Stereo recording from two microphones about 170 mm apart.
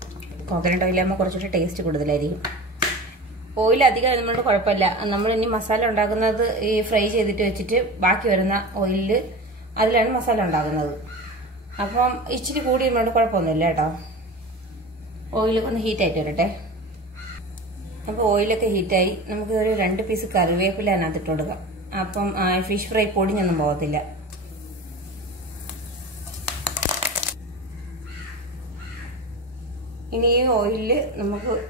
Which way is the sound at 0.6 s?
60° right (ahead or behind).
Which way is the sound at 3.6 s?
40° right (ahead or behind).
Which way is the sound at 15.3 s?
25° right (ahead or behind).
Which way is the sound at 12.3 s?
55° right (ahead or behind).